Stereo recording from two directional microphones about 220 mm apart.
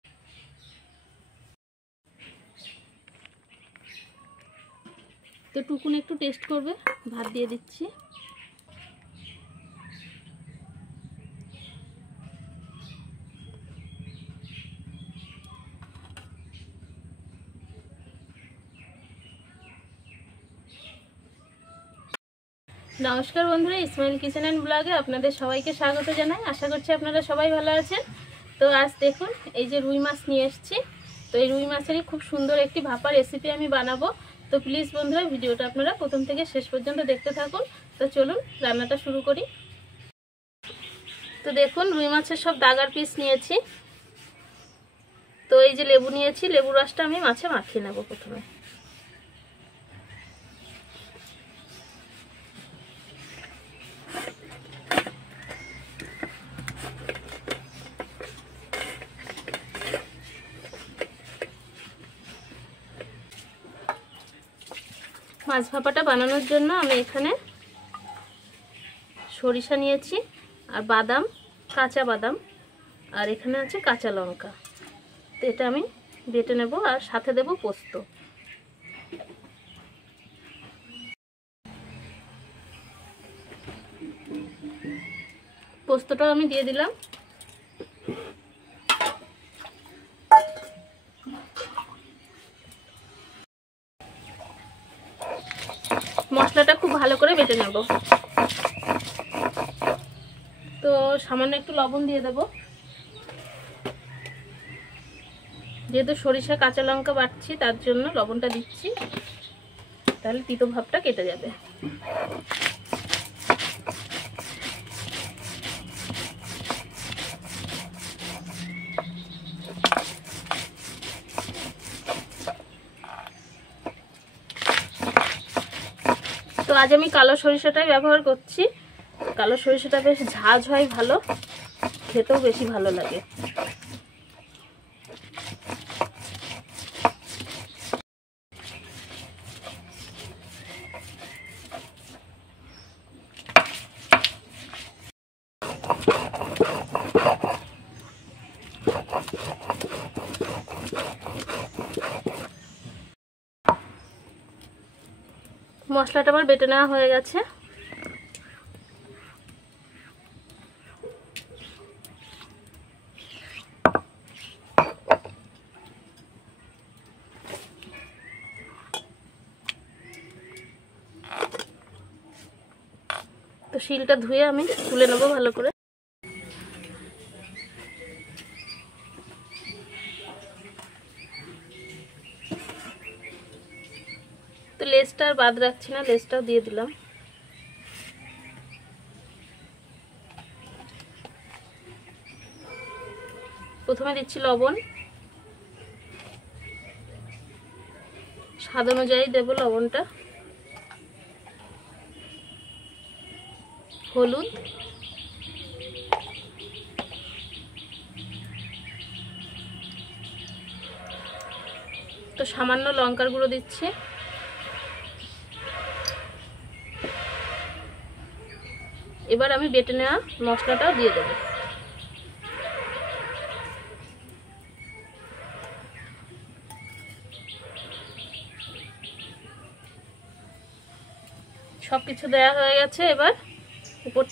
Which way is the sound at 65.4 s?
Centre (ahead or behind).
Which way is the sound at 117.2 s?
Centre (ahead or behind).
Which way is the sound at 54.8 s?
Centre (ahead or behind).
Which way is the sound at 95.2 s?
5° right (ahead or behind).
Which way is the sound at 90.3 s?
15° right (ahead or behind).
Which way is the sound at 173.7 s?
10° right (ahead or behind).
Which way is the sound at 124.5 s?
Centre (ahead or behind).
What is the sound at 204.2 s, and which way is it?
Speech, centre (ahead or behind).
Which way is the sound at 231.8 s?
5° right (ahead or behind).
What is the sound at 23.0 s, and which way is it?
Speech, centre (ahead or behind).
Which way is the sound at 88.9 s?
25° right (ahead or behind).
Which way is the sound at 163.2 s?
Centre (ahead or behind).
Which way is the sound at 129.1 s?
5° right (ahead or behind).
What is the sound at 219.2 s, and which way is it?
Speech, centre (ahead or behind).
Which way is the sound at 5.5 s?
30° right (ahead or behind).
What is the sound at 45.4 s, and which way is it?
A woman's voice, 5° left (ahead or behind).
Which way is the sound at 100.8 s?
5° right (ahead or behind).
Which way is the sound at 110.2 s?
10° right (ahead or behind).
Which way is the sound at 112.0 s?
Centre (ahead or behind).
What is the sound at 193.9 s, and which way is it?
Speech, 5° right (ahead or behind).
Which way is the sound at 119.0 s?
Centre (ahead or behind).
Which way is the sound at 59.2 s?
5° right (ahead or behind).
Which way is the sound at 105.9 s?
5° right (ahead or behind).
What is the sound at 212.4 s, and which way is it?
Speech, centre (ahead or behind).